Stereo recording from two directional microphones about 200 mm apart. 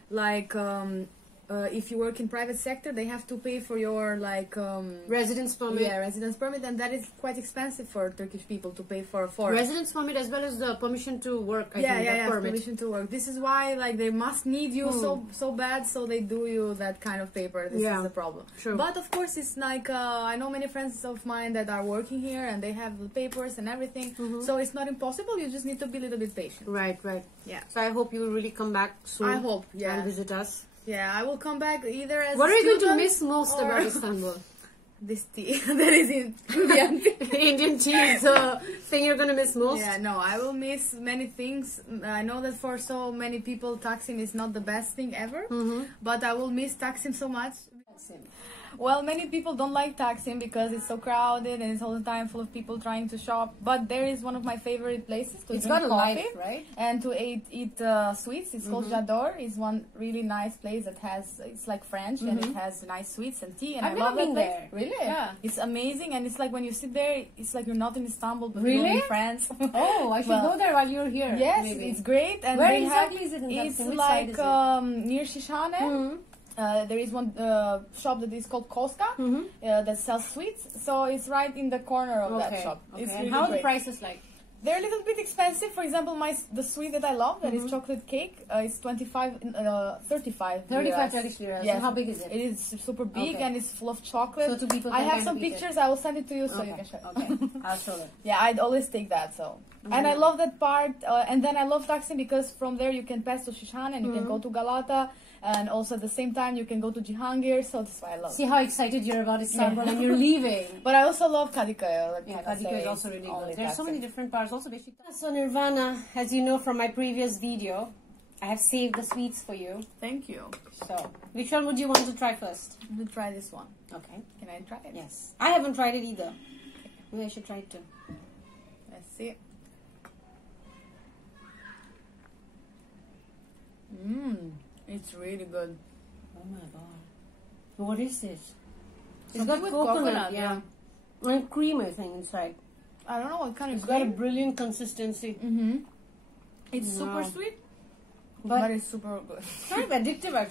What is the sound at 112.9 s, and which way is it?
A woman's voice, 10° left (ahead or behind).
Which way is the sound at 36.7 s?
10° right (ahead or behind).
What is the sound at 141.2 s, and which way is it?
A woman's voice, 15° left (ahead or behind).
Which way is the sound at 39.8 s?
15° right (ahead or behind).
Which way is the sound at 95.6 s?
Centre (ahead or behind).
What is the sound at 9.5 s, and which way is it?
A woman's voice, 15° left (ahead or behind).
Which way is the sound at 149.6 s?
10° left (ahead or behind).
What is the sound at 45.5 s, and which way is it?
A woman's voice, 10° left (ahead or behind).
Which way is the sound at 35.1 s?
15° right (ahead or behind).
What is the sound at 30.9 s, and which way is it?
A woman's voice, 10° right (ahead or behind).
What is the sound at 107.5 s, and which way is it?
A woman's voice, centre (ahead or behind).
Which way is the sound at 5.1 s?
15° left (ahead or behind).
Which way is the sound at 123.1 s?
10° right (ahead or behind).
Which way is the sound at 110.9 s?
Centre (ahead or behind).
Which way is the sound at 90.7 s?
10° left (ahead or behind).